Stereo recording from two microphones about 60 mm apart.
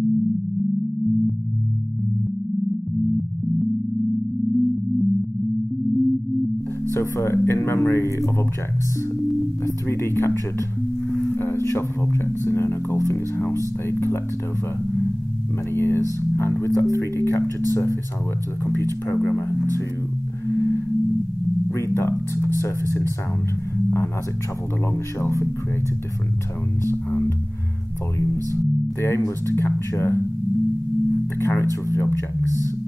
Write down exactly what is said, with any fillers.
So for in memory of objects, a three D captured uh, shelf of objects in Erna Goldfinger's house they'd collected over many years, and with that three D captured surface I worked with a computer programmer to read that surface in sound, and as it travelled along the shelf it created different tones and volumes. The aim was to capture the character of the objects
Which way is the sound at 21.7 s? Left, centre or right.
Left.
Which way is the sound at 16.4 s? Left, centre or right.
Left.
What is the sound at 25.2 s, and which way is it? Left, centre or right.
Speech, left.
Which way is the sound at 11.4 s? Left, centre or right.
Left.